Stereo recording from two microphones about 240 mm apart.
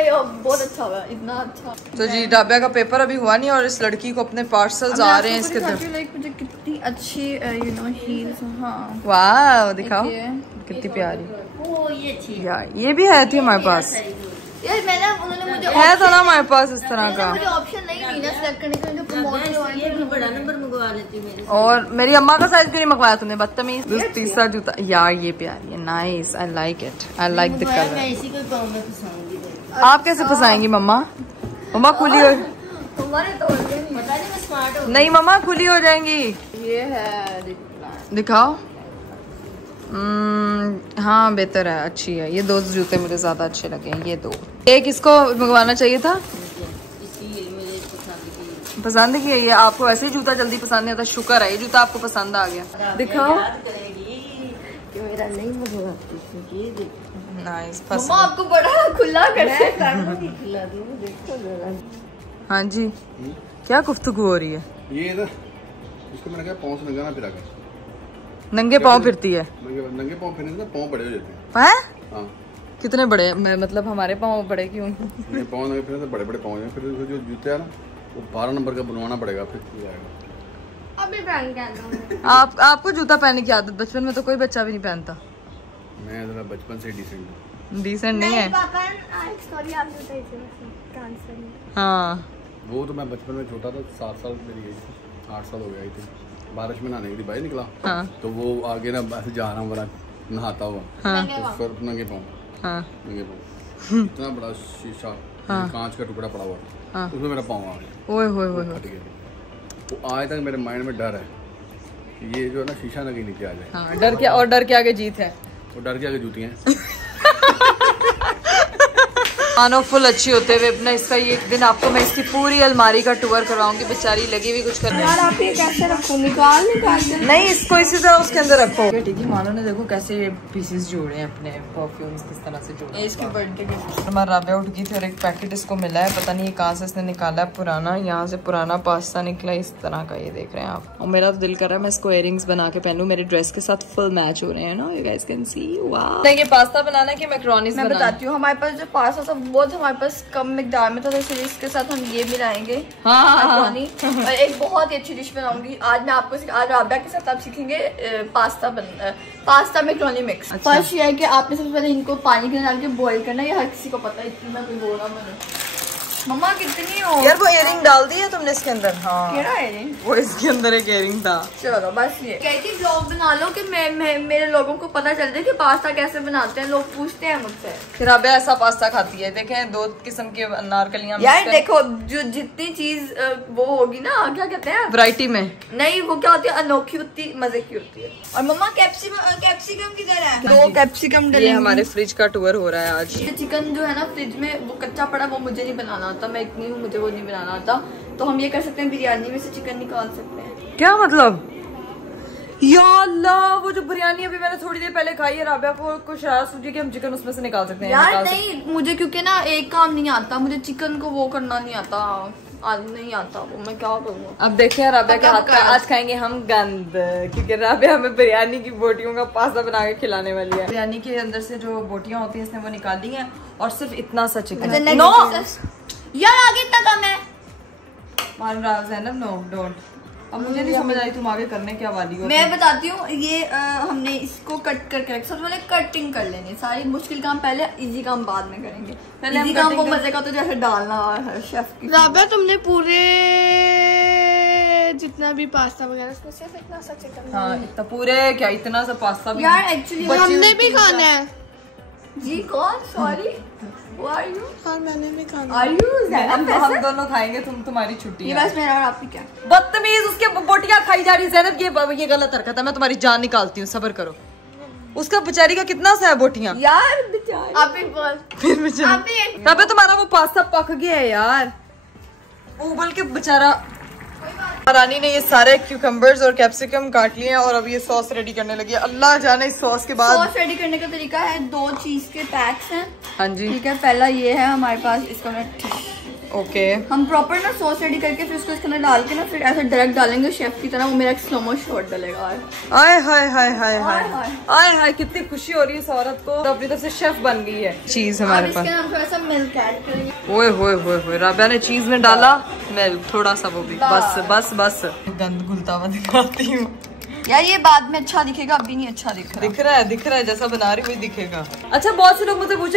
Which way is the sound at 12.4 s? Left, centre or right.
Centre.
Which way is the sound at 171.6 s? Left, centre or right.
Centre.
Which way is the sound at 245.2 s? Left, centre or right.
Left.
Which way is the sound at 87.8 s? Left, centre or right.
Centre.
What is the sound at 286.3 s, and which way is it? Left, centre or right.
A woman's voice, centre.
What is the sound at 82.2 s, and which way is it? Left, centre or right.
A woman's voice, centre.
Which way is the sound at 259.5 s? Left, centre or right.
Centre.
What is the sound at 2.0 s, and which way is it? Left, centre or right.
Speech, centre.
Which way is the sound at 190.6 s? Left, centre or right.
Right.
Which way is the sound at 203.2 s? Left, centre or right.
Centre.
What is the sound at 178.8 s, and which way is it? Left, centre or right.
A woman's voice, centre.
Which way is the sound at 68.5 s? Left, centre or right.
Centre.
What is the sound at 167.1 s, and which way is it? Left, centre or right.
Speech, centre.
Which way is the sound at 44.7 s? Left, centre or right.
Centre.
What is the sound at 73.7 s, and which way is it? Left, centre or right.
Speech, centre.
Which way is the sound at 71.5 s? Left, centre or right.
Centre.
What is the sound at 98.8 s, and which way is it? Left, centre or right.
Speech, centre.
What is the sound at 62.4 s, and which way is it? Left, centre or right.
A woman's voice, centre.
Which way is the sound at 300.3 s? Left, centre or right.
Centre.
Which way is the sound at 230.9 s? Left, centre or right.
Centre.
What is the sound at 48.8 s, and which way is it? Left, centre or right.
A woman's voice, centre.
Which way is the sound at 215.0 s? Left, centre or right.
Right.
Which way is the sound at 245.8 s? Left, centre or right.
Centre.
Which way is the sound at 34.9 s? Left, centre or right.
Centre.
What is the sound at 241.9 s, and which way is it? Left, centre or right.
A woman's voice, centre.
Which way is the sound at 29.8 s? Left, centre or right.
Centre.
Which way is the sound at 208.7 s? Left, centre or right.
Centre.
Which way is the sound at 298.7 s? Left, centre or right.
Centre.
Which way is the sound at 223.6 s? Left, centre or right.
Centre.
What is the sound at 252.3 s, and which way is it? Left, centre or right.
A woman's voice, centre.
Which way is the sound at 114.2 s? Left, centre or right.
Centre.